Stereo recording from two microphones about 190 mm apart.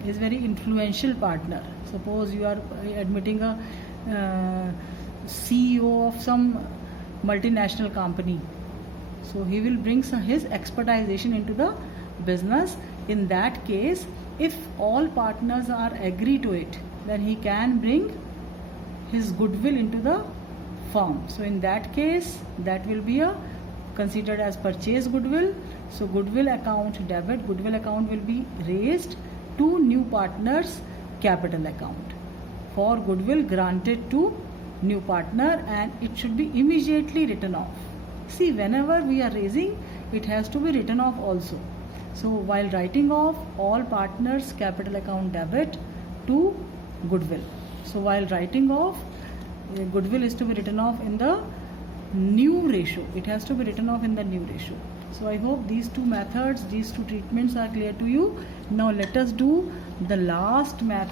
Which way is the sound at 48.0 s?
55° right (ahead or behind).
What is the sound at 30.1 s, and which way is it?
A woman's voice, 60° right (ahead or behind).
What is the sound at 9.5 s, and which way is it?
A woman's voice, 60° right (ahead or behind).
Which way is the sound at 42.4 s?
55° right (ahead or behind).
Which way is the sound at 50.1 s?
55° right (ahead or behind).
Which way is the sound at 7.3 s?
60° right (ahead or behind).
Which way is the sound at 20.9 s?
60° right (ahead or behind).